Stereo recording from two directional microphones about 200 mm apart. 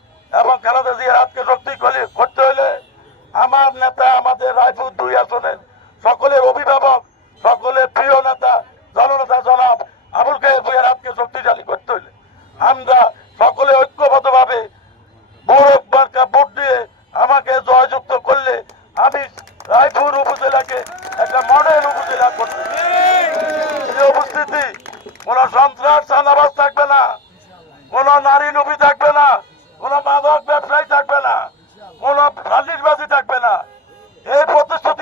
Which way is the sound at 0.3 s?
20° left (ahead or behind).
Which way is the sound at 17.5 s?
20° left (ahead or behind).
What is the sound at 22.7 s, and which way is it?
Run, 30° left (ahead or behind).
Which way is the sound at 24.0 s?
20° left (ahead or behind).